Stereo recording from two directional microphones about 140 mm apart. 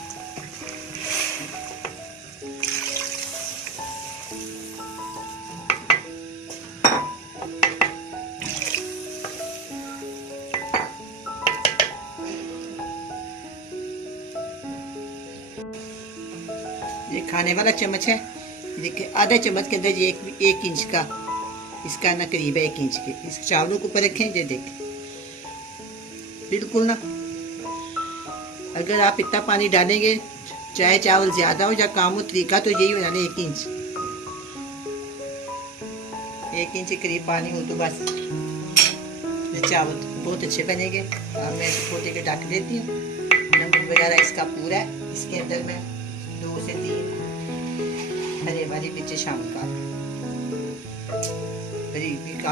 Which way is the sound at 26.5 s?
50° left (ahead or behind).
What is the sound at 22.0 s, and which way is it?
Speech, 65° left (ahead or behind).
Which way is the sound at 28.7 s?
50° left (ahead or behind).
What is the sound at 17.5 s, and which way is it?
Speech, 70° left (ahead or behind).